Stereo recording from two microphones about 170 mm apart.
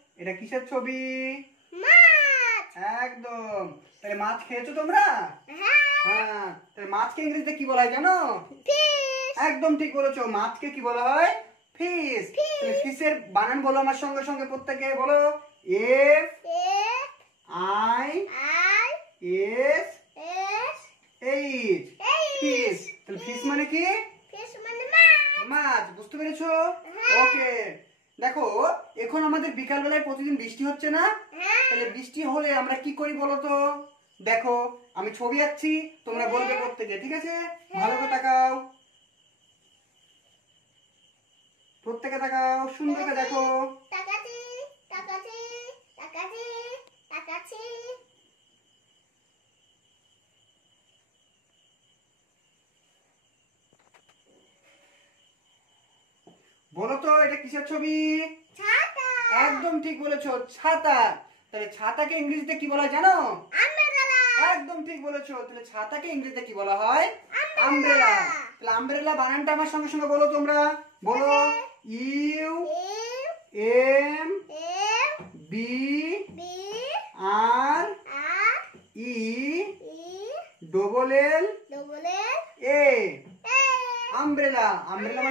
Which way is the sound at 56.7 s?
15° right (ahead or behind).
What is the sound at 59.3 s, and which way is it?
Speech, 25° right (ahead or behind).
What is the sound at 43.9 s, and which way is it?
Child singing, 35° left (ahead or behind).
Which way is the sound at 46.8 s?
35° left (ahead or behind).